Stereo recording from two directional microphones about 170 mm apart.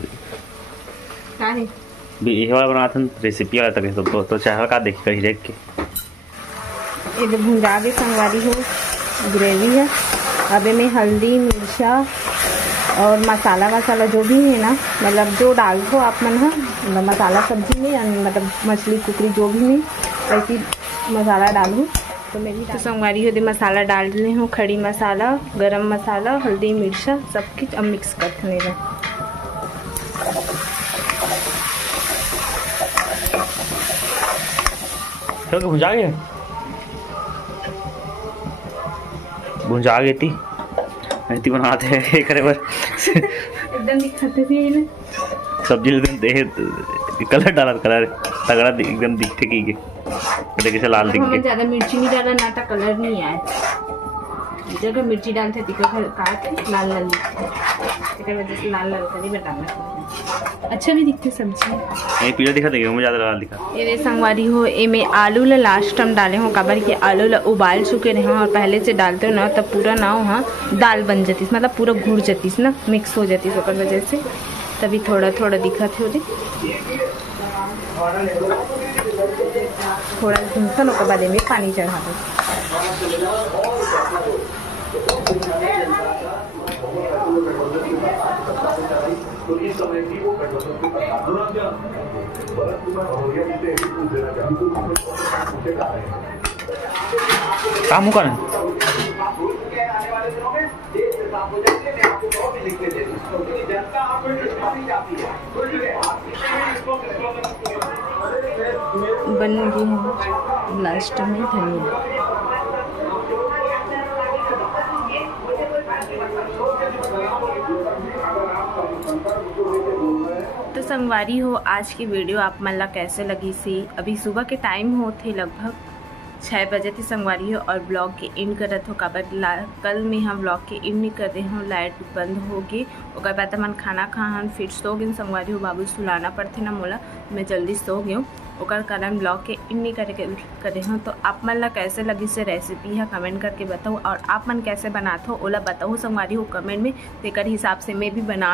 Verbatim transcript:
काहे भी ये वाला बनात हन रेसिपी वाला तक तो तो चाहे का देख कर ही देख के ये भुंजा के संगवारी हो ग्रेवी है। अब में हल्दी मिर्चा और मसाला मसाला जो भी है ना मतलब जो डाल दो आप मन है मसाला सब्जी में मतलब मछली कुकरी जो भी है वैसी मसाला डालूँ तो मेरी तो संगवारी हो दे मसाला डाल दिए हूँ खड़ी मसाला गरम मसाला हल्दी मिर्चा सब कुछ अब मिक्स करते मेरा तो भुंजा गए भुंजा गई थी ऐसी बनाते हैं करे बार एकदम दिखाते थे ना सब्जी लेते दे कलर डाला कलर तगड़ा एकदम दिखते की के देखिए से लाल दिख गए ज्यादा मिर्ची नहीं डाला ना तो कलर नहीं आया जगह मिर्ची डालते तीखा काट लाल लाल दिखते वजह से लाल लाल नहीं बताना अच्छा भी दिखते सब्जी ये पीला दिखा देगा मुझे ज्यादा लाल दिखा ये संगवारी हो ए में आलू ला लास्ट टाइम डाले हो काबर के आलू ला उबाल चुके रहे और पहले से डालते हो ना तब पूरा ना वहाँ दाल बन जाती मतलब पूरा घुर जाती ना मिक्स हो जाती ओकर वजह से तभी थोड़ा थोड़ा दिखा थे ओदे थोड़ा भूनसन ओकर बाद में पानी चढ़ा दो काम कर बन गई है लास्ट में धनिया तो संगवारी हो आज की वीडियो आप मन ला कैसे लगी सी अभी सुबह के टाइम हो थे लगभग छः बजे थी संगवारी हो और ब्लॉग के इन करत हो काबर कल में हम ब्लॉग के इन नहीं कर रहे हो लाइट बंद होगी और बाद मन खाना खा हम फिर सो गए संगवारी हो बाबू सुलाना पड़ते ना मोला मैं जल्दी सो गई और कारण ब्लॉग के इन नहीं करे करे हो तो आप मन ला कैसे लगी से रेसिपी है कमेंट करके बताओ और आप मन कैसे बनाते हो ओला बताओ संगवारी हो कमेंट में तेकर हिसाब से मैं भी बना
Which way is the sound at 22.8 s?
10° right (ahead or behind).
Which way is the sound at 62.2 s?
5° left (ahead or behind).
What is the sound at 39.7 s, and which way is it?
Speech, 15° left (ahead or behind).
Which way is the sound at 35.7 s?
25° left (ahead or behind).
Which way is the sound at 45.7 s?
Centre (ahead or behind).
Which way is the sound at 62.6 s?
10° right (ahead or behind).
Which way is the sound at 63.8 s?
5° right (ahead or behind).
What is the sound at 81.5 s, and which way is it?
Speech, 15° right (ahead or behind).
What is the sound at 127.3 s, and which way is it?
A woman's voice, centre (ahead or behind).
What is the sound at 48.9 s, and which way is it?
Speech, 5° right (ahead or behind).